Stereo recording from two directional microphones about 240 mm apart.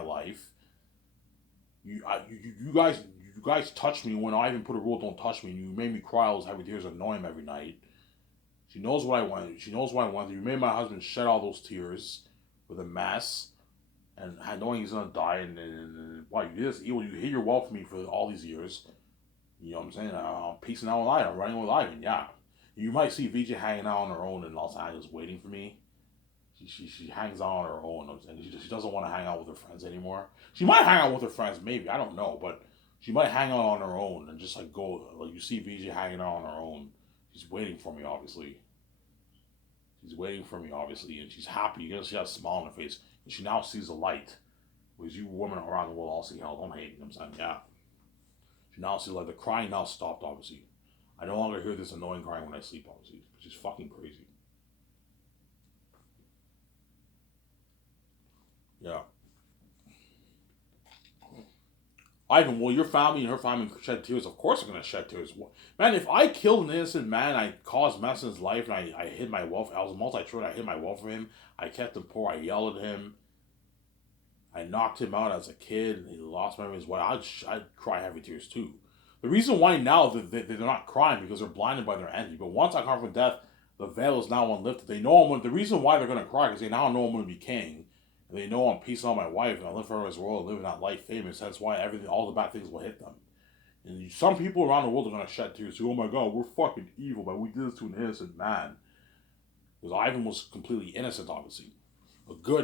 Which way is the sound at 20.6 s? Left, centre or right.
Centre.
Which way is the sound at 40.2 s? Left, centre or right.
Centre.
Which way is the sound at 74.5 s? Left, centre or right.
Left.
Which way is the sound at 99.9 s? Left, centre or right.
Centre.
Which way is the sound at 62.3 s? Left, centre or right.
Left.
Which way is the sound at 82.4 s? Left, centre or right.
Centre.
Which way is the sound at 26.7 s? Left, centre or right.
Centre.